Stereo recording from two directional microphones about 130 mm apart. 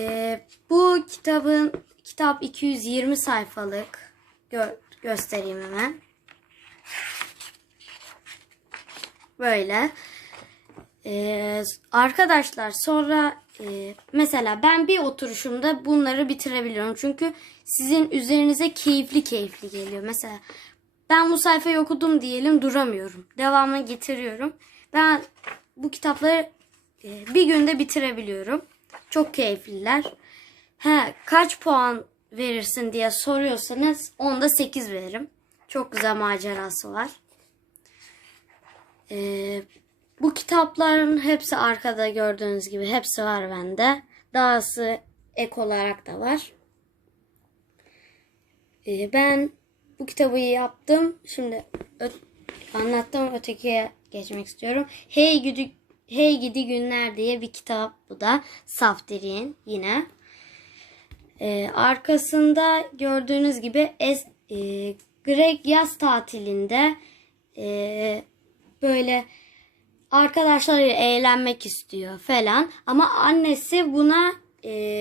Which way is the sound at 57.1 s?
80° left.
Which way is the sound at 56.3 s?
90° left.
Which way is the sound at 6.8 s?
5° left (ahead or behind).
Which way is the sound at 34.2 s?
40° left (ahead or behind).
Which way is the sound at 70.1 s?
80° left.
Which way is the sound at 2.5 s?
45° left (ahead or behind).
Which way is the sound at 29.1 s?
25° left (ahead or behind).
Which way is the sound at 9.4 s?
20° left (ahead or behind).